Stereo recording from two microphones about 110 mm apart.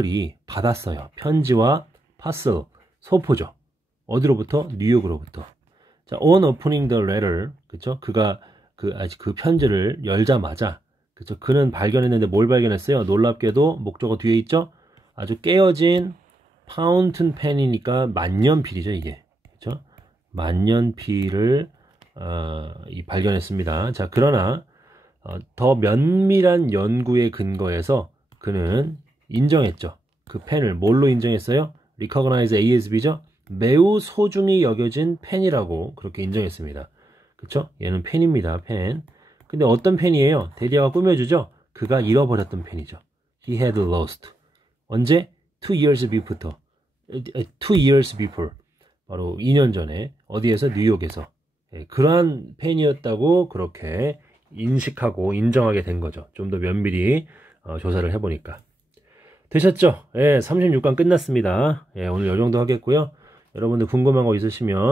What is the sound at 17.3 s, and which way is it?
Speech, 40° right (ahead or behind).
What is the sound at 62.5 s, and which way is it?
Speech, 30° right (ahead or behind).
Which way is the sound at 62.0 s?
5° right (ahead or behind).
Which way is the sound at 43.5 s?
25° right (ahead or behind).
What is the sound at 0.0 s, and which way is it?
Speech, 35° right (ahead or behind).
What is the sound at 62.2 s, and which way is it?
Speech, 20° right (ahead or behind).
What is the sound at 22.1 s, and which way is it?
Speech, 40° right (ahead or behind).